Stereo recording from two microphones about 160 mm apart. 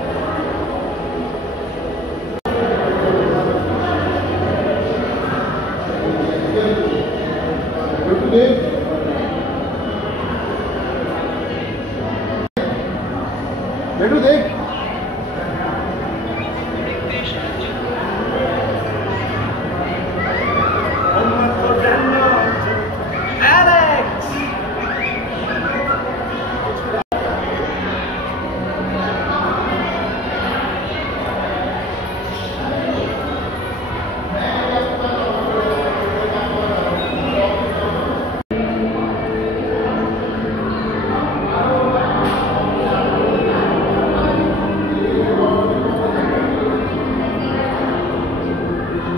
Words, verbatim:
बेटू देख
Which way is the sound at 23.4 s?
60° left (ahead or behind).